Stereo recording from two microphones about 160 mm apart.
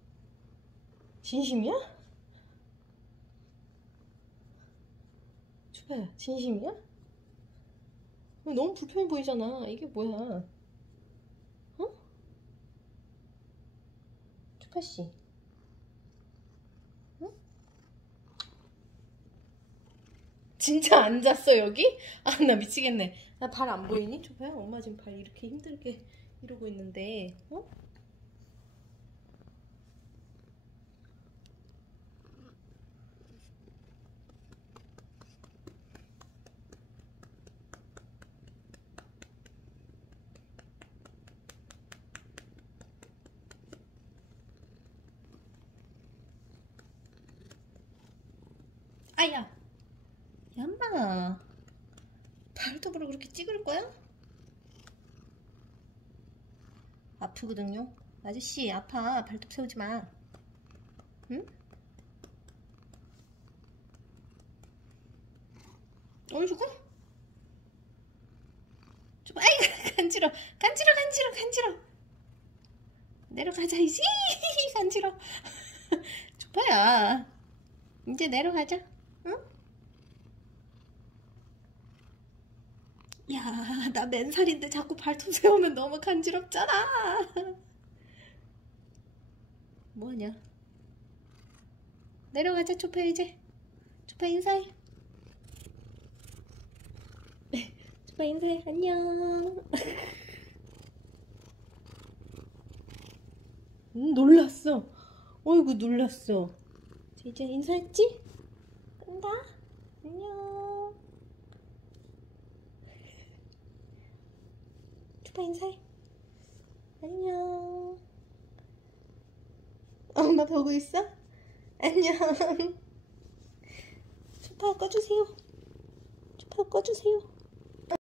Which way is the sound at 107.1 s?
40° right (ahead or behind).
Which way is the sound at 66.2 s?
50° right (ahead or behind).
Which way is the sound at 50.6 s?
55° right (ahead or behind).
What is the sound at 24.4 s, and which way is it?
Speech, 65° right (ahead or behind).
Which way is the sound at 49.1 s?
60° right (ahead or behind).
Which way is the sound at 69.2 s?
55° right (ahead or behind).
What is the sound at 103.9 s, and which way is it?
A woman's voice, 30° right (ahead or behind).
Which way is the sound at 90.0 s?
60° right (ahead or behind).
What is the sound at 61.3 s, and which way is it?
A woman's voice, 60° right (ahead or behind).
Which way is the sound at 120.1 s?
40° right (ahead or behind).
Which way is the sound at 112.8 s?
35° right (ahead or behind).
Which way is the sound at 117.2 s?
40° right (ahead or behind).